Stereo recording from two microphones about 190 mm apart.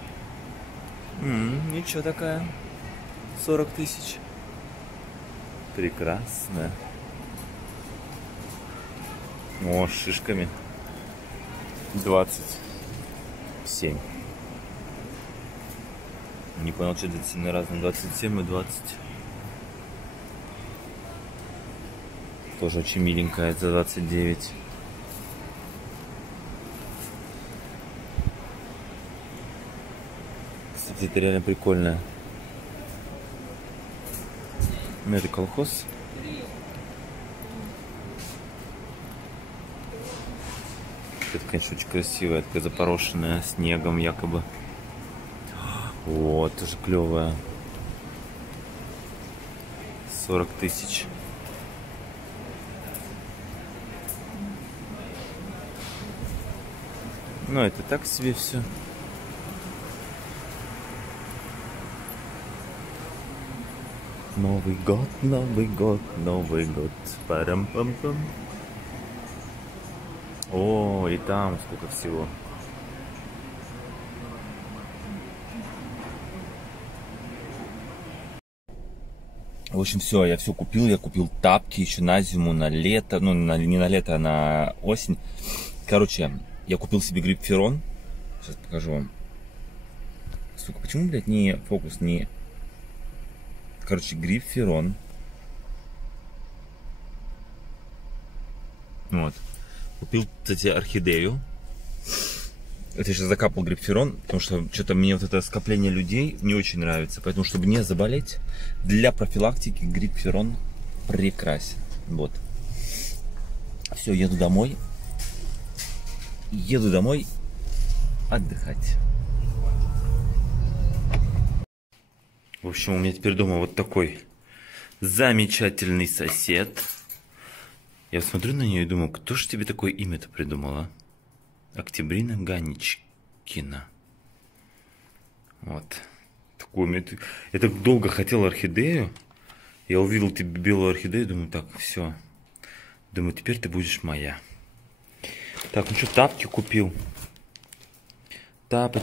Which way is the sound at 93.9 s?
Centre (ahead or behind).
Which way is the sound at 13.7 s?
15° right (ahead or behind).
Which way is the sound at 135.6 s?
5° right (ahead or behind).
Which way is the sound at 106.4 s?
10° right (ahead or behind).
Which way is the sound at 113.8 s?
Centre (ahead or behind).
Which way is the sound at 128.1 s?
Centre (ahead or behind).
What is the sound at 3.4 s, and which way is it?
Speech, centre (ahead or behind).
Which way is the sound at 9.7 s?
15° right (ahead or behind).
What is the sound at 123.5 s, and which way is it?
Speech, 15° right (ahead or behind).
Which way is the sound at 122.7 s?
20° right (ahead or behind).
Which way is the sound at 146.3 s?
10° right (ahead or behind).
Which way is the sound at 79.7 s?
Centre (ahead or behind).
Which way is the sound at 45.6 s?
20° right (ahead or behind).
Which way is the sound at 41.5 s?
15° right (ahead or behind).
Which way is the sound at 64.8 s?
5° right (ahead or behind).